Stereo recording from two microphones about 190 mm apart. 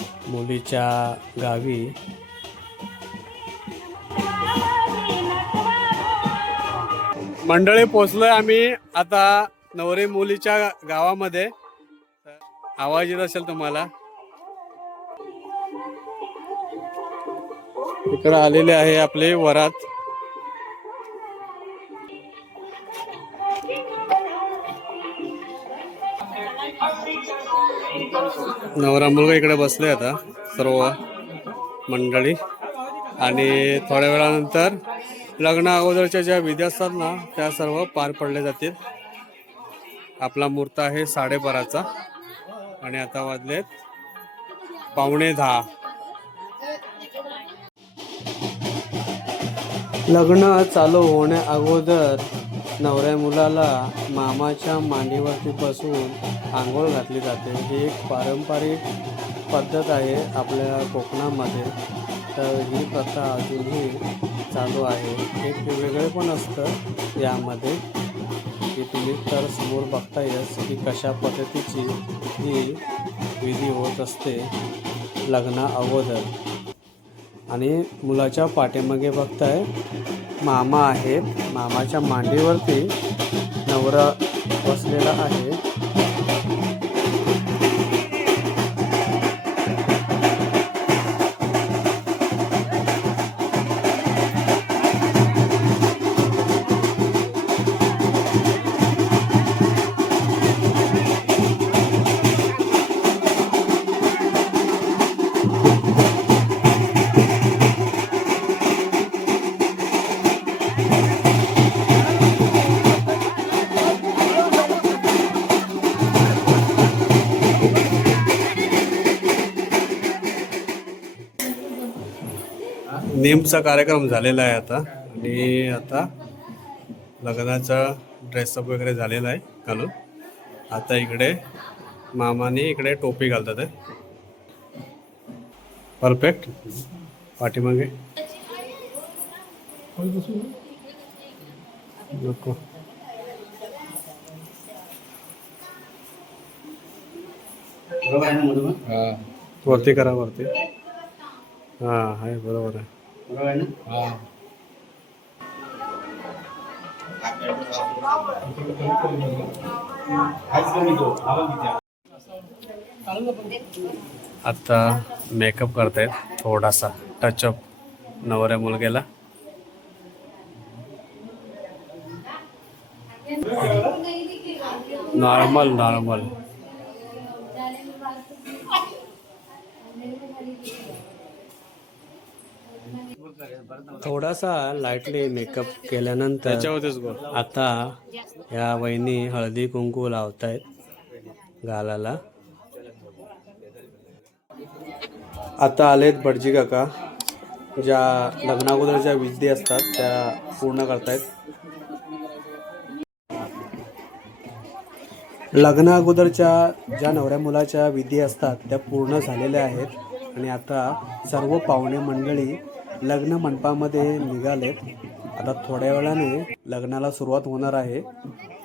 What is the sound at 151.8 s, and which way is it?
A man's voice, 5° right (ahead or behind).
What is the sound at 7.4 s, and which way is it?
Speech, centre (ahead or behind).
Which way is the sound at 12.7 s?
Centre (ahead or behind).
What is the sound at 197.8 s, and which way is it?
Speech, 10° left (ahead or behind).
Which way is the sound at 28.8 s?
5° right (ahead or behind).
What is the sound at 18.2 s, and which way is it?
A man's voice, 25° right (ahead or behind).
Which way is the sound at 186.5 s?
Centre (ahead or behind).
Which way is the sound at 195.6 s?
10° left (ahead or behind).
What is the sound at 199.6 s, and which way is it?
Speech, centre (ahead or behind).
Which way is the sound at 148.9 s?
50° right (ahead or behind).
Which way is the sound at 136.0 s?
5° right (ahead or behind).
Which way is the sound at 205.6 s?
20° left (ahead or behind).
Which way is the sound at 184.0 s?
15° left (ahead or behind).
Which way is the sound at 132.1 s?
5° left (ahead or behind).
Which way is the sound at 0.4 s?
10° left (ahead or behind).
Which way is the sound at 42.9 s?
10° right (ahead or behind).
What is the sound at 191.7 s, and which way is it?
Speech, 5° left (ahead or behind).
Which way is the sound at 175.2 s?
20° left (ahead or behind).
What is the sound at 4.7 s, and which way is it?
Music, 20° right (ahead or behind).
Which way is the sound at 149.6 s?
15° right (ahead or behind).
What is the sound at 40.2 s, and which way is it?
A man's voice, 5° right (ahead or behind).